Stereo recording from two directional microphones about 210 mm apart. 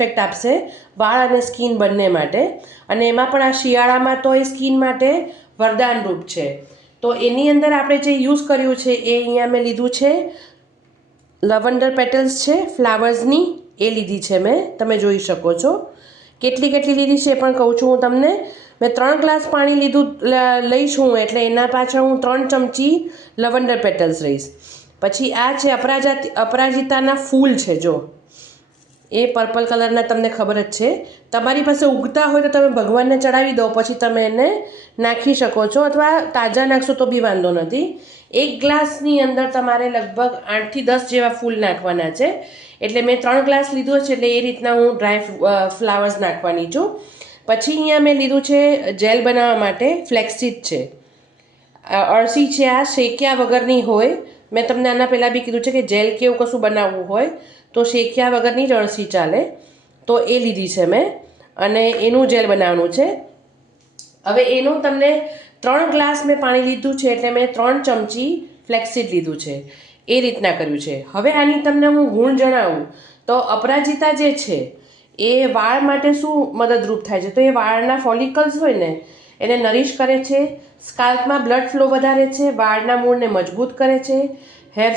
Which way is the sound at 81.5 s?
10° right (ahead or behind).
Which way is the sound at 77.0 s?
5° right (ahead or behind).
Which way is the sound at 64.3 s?
5° right (ahead or behind).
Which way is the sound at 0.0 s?
10° right (ahead or behind).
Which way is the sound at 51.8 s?
5° right (ahead or behind).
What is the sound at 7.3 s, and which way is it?
A woman's voice, centre (ahead or behind).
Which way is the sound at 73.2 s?
10° right (ahead or behind).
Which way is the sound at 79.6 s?
5° right (ahead or behind).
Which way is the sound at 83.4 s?
10° right (ahead or behind).